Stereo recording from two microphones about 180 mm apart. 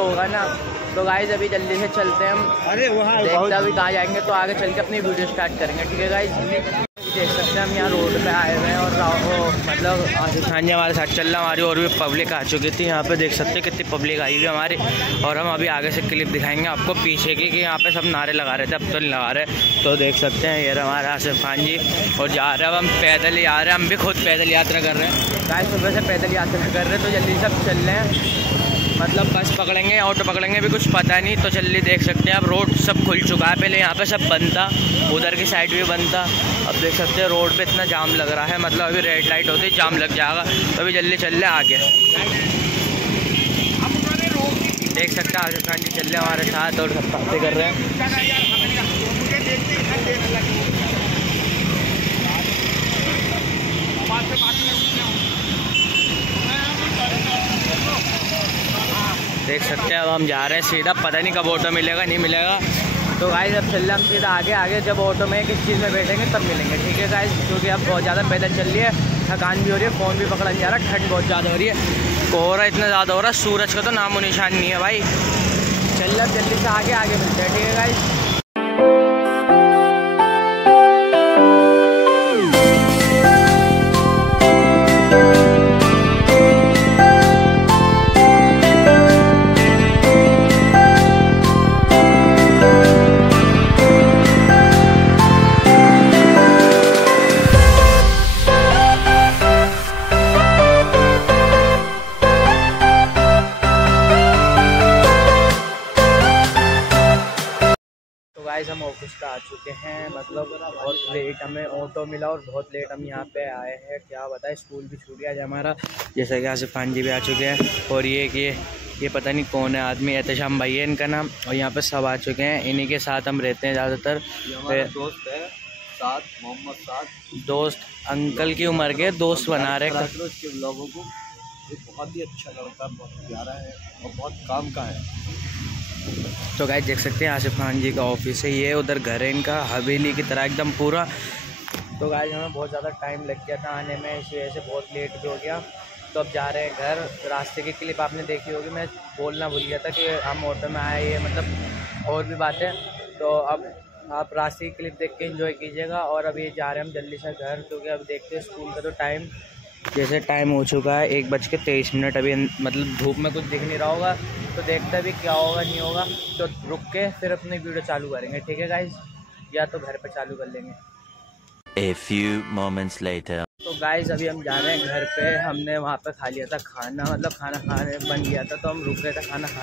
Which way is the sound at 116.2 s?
10° left (ahead or behind).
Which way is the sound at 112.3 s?
10° left (ahead or behind).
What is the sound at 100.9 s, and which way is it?
Music, centre (ahead or behind).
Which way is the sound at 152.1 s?
5° left (ahead or behind).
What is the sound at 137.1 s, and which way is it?
Speech, 5° left (ahead or behind).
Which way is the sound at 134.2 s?
15° left (ahead or behind).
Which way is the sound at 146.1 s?
5° left (ahead or behind).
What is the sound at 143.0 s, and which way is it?
Speech, 10° left (ahead or behind).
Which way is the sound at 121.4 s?
20° left (ahead or behind).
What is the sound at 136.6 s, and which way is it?
Speech, 20° left (ahead or behind).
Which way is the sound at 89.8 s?
Centre (ahead or behind).